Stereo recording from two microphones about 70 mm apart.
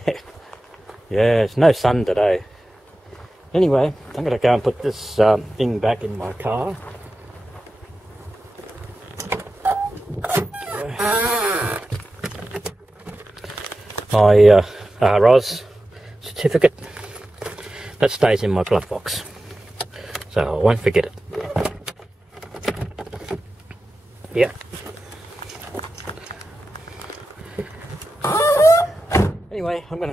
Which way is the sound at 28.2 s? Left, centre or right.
Left.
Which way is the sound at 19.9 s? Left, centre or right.
Centre.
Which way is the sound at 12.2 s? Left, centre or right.
Centre.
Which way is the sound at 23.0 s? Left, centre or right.
Centre.